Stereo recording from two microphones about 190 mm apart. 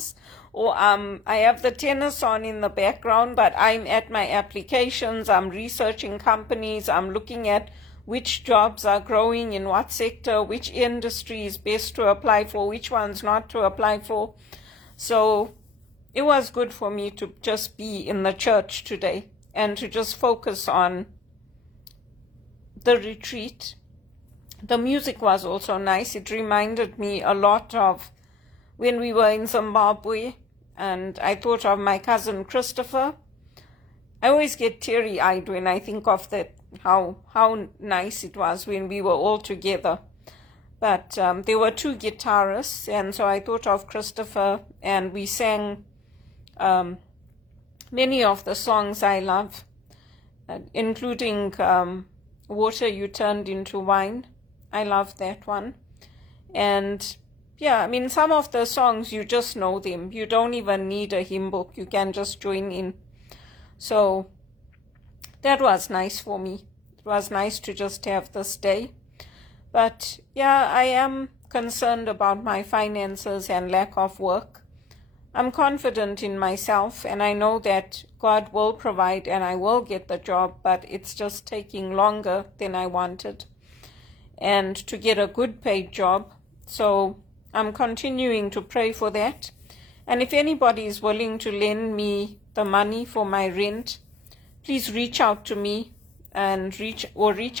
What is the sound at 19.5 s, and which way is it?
A woman's voice, centre (ahead or behind).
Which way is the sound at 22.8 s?
Centre (ahead or behind).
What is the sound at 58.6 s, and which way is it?
A woman's voice, centre (ahead or behind).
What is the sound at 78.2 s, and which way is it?
A woman's voice, centre (ahead or behind).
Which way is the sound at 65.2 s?
5° left (ahead or behind).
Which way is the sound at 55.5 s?
Centre (ahead or behind).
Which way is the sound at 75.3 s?
Centre (ahead or behind).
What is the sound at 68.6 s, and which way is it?
A woman's voice, centre (ahead or behind).